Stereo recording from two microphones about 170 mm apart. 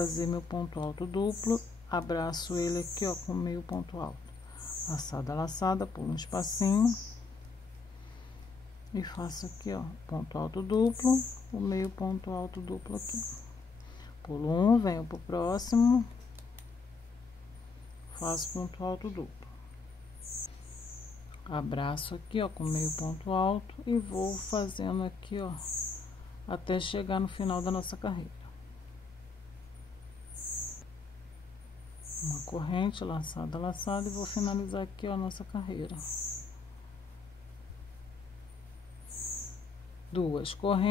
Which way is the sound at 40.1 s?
30° left (ahead or behind).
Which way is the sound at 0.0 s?
25° left (ahead or behind).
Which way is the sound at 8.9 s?
20° left (ahead or behind).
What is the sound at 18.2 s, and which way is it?
Speech, 25° left (ahead or behind).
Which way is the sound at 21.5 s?
30° left (ahead or behind).